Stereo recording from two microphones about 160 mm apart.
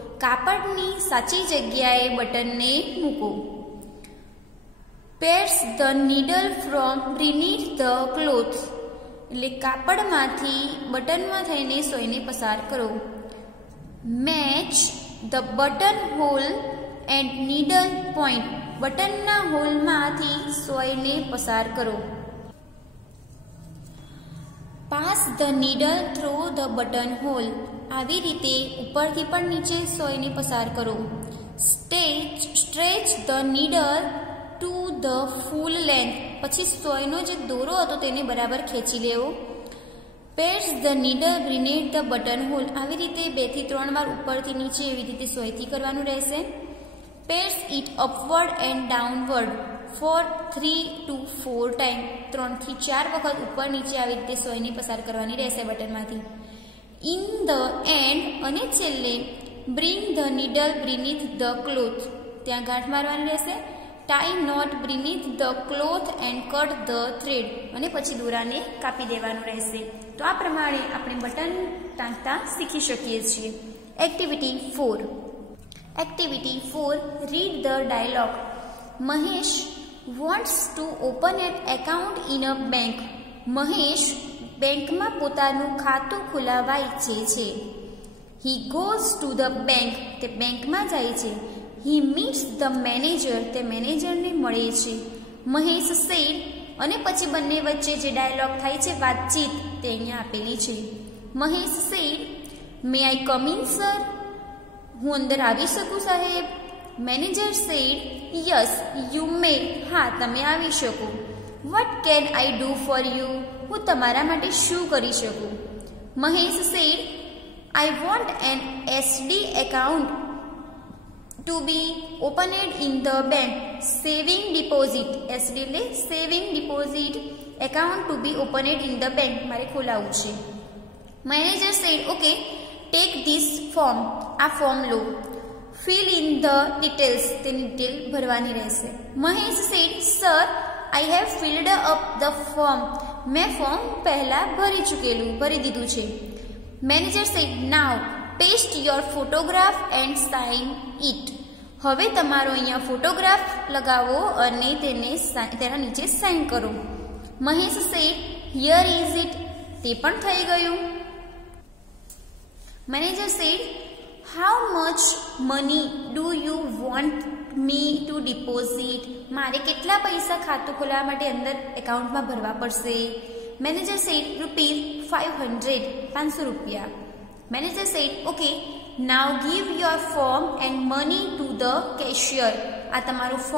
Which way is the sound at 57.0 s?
30° right (ahead or behind).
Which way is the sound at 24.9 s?
40° right (ahead or behind).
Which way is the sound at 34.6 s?
30° right (ahead or behind).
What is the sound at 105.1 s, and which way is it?
A woman's voice, 25° right (ahead or behind).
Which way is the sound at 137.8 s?
20° right (ahead or behind).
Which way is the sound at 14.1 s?
25° right (ahead or behind).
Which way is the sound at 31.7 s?
30° right (ahead or behind).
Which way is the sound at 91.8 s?
20° right (ahead or behind).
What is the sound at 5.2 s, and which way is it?
A woman's voice, 25° right (ahead or behind).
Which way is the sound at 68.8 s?
15° right (ahead or behind).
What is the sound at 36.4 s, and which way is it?
A woman's voice, 30° right (ahead or behind).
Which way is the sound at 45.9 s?
30° right (ahead or behind).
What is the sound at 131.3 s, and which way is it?
A woman's voice, 20° right (ahead or behind).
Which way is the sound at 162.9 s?
20° right (ahead or behind).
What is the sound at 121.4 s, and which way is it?
A woman's voice, 20° right (ahead or behind).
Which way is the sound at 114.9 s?
20° right (ahead or behind).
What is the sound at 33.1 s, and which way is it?
A woman's voice, 30° right (ahead or behind).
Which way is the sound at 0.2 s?
25° right (ahead or behind).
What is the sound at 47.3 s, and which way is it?
A woman's voice, 30° right (ahead or behind).